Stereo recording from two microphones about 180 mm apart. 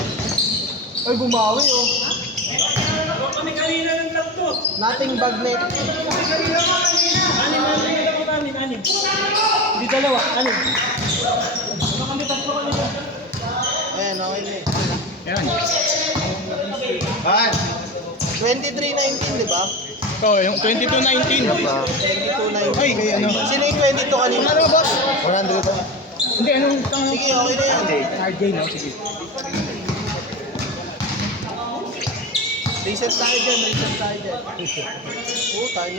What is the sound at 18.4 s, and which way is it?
Speech, 40° right (ahead or behind).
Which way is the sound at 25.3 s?
40° left (ahead or behind).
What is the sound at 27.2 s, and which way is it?
Speech, 40° right (ahead or behind).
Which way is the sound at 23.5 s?
40° right (ahead or behind).